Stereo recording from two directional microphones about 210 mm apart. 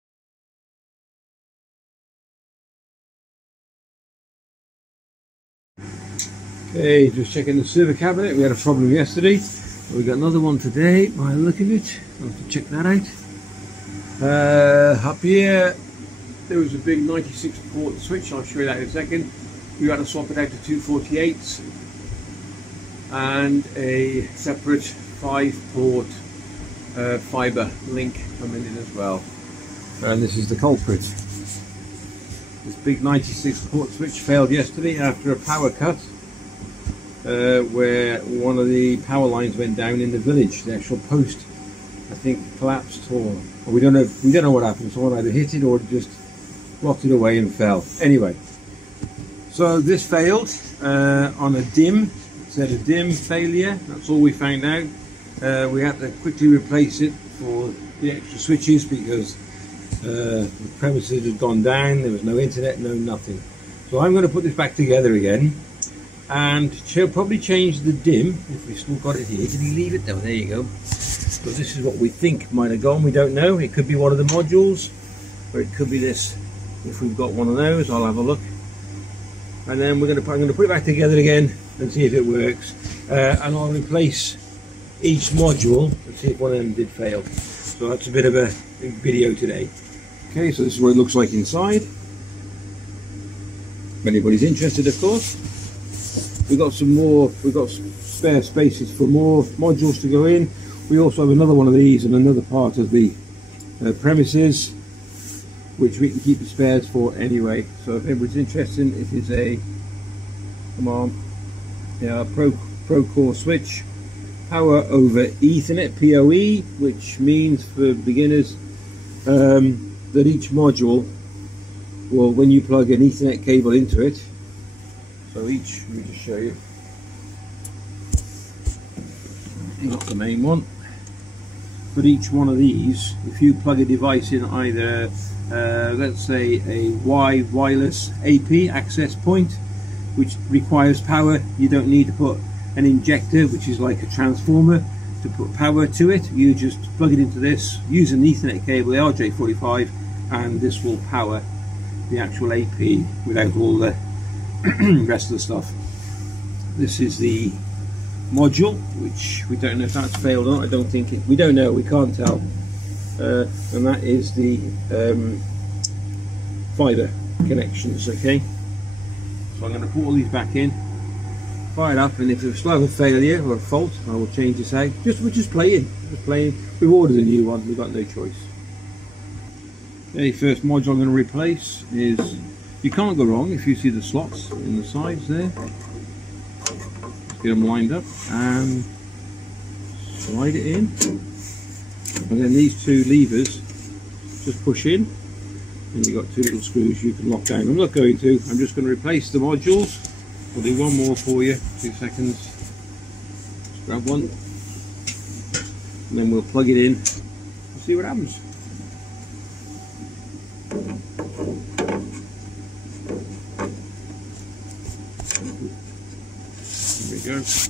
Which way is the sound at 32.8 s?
10° right (ahead or behind).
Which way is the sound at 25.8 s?
Centre (ahead or behind).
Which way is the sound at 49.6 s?
5° right (ahead or behind).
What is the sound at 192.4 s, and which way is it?
Speech, centre (ahead or behind).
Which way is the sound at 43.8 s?
5° right (ahead or behind).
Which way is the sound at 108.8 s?
15° right (ahead or behind).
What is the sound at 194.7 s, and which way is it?
Speech, 5° left (ahead or behind).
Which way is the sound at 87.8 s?
10° right (ahead or behind).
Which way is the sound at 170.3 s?
Centre (ahead or behind).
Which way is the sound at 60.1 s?
5° right (ahead or behind).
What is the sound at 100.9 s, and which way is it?
Speech, 25° right (ahead or behind).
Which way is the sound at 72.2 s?
5° right (ahead or behind).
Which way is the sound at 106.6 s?
20° right (ahead or behind).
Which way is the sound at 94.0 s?
10° right (ahead or behind).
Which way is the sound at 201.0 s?
Centre (ahead or behind).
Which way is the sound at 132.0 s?
20° right (ahead or behind).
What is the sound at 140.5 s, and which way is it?
Speech, 10° right (ahead or behind).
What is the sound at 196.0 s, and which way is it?
Speech, centre (ahead or behind).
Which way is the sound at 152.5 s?
10° right (ahead or behind).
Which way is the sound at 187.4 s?
Centre (ahead or behind).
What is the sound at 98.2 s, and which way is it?
Speech, 20° right (ahead or behind).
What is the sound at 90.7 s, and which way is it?
Speech, 5° right (ahead or behind).